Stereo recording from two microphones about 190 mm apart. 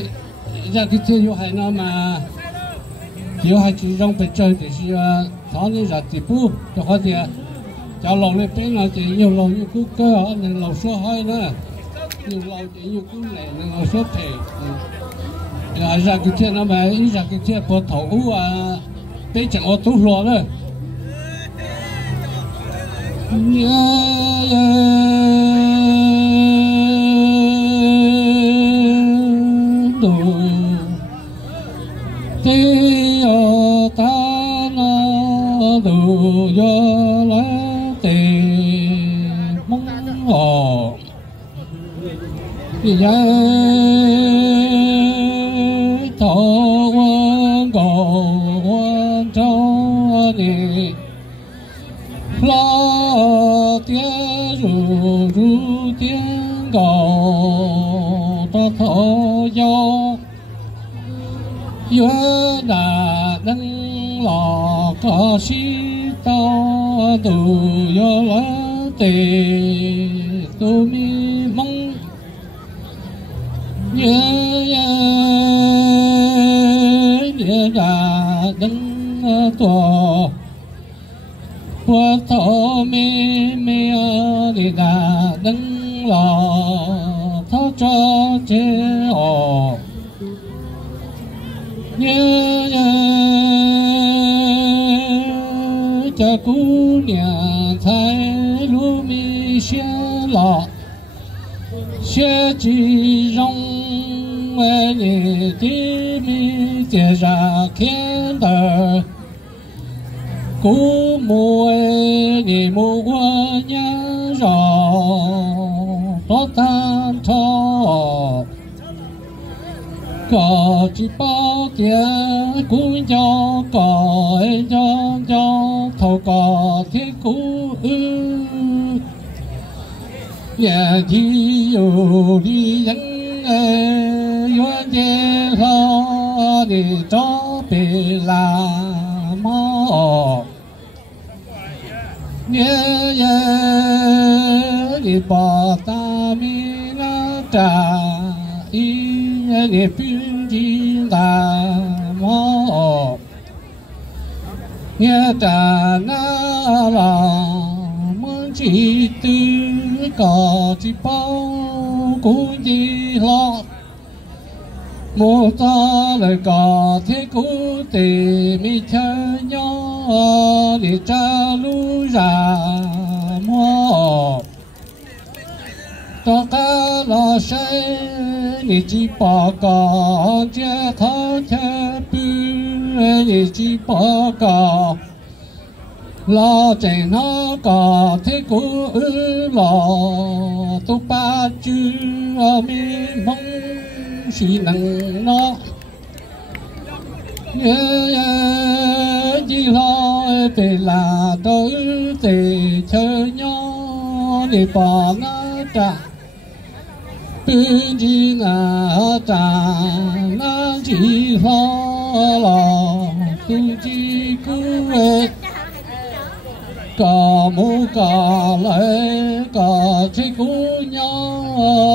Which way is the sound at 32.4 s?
30° left (ahead or behind).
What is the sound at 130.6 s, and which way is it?
Music, 20° left (ahead or behind).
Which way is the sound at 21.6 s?
60° left (ahead or behind).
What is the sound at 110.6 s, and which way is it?
Speech, 30° left (ahead or behind).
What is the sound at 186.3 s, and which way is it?
Mantra, 20° left (ahead or behind).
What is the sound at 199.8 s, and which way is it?
Music, 20° left (ahead or behind).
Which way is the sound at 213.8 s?
20° left (ahead or behind).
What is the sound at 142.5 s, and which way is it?
Female singing, 20° left (ahead or behind).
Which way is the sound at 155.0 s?
20° left (ahead or behind).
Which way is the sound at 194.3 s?
20° left (ahead or behind).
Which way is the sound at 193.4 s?
55° left (ahead or behind).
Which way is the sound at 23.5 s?
30° left (ahead or behind).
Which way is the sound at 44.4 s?
30° left (ahead or behind).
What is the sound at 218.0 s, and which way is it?
Music, 20° left (ahead or behind).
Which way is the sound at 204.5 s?
20° left (ahead or behind).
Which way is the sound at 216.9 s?
20° left (ahead or behind).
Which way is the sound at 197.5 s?
20° left (ahead or behind).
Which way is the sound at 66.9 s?
30° left (ahead or behind).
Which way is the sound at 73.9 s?
30° left (ahead or behind).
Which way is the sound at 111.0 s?
30° left (ahead or behind).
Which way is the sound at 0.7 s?
25° left (ahead or behind).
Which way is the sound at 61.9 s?
30° left (ahead or behind).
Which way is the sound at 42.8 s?
30° left (ahead or behind).